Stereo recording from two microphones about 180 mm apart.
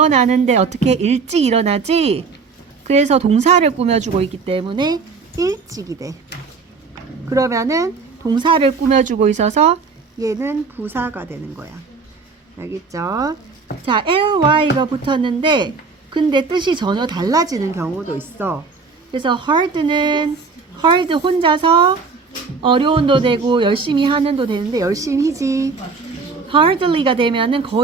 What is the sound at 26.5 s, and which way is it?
Speech, 30° right (ahead or behind).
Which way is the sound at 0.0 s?
40° right (ahead or behind).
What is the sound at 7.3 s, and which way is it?
A woman's voice, 20° right (ahead or behind).